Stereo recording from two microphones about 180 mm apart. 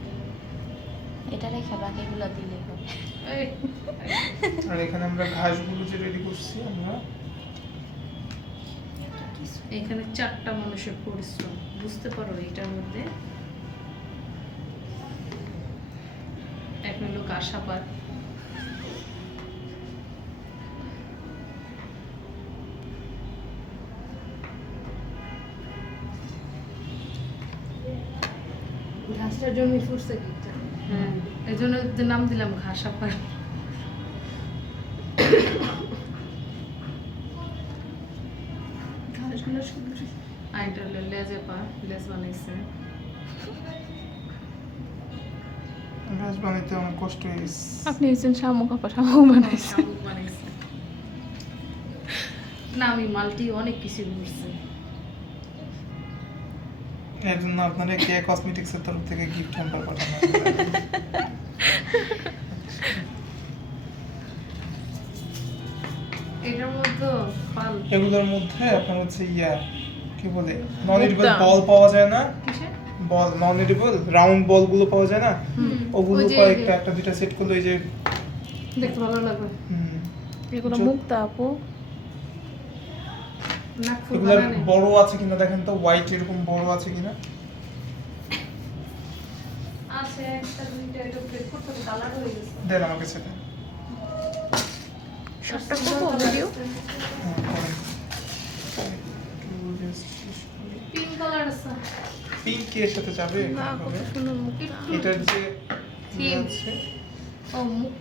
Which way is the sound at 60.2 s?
25° right (ahead or behind).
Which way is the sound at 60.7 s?
5° right (ahead or behind).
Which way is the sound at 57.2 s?
35° right (ahead or behind).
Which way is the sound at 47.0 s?
20° right (ahead or behind).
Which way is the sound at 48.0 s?
5° right (ahead or behind).